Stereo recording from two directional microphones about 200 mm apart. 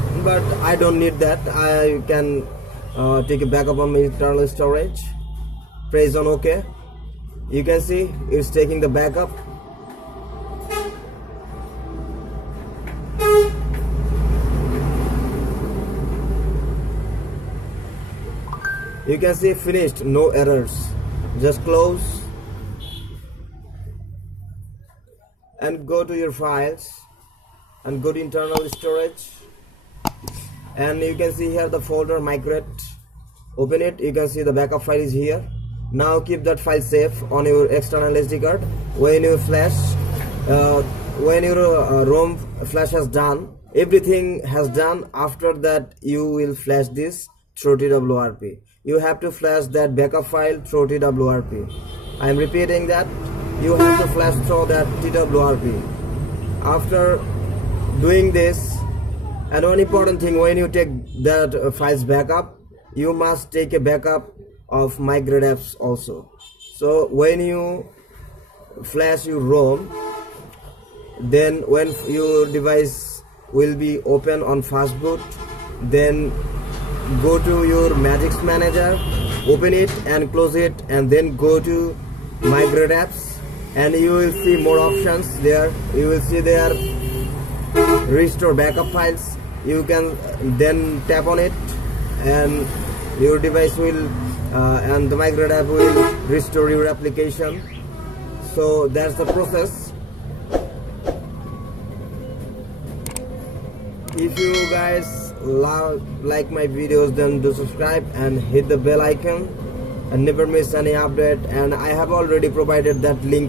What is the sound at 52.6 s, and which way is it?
A man's voice, 40° left (ahead or behind).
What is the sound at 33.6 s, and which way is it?
Speech, 40° left (ahead or behind).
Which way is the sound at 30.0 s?
Centre (ahead or behind).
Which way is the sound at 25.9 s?
40° left (ahead or behind).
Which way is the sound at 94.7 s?
50° left (ahead or behind).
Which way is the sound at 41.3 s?
45° left (ahead or behind).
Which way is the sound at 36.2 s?
45° left (ahead or behind).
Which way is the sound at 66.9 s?
45° left (ahead or behind).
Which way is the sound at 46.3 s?
45° left (ahead or behind).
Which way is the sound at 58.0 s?
45° left (ahead or behind).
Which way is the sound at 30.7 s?
45° left (ahead or behind).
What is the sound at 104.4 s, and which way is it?
Speech, centre (ahead or behind).